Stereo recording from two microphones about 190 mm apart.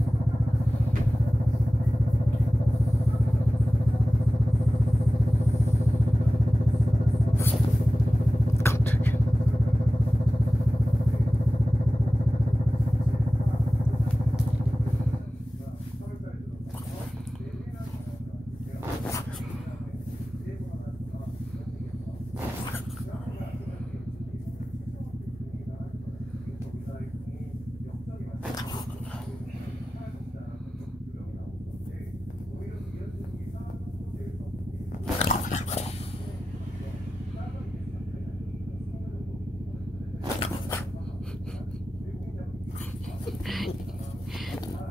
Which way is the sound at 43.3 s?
Centre (ahead or behind).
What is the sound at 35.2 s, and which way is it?
Dog, 35° left (ahead or behind).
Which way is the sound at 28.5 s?
20° left (ahead or behind).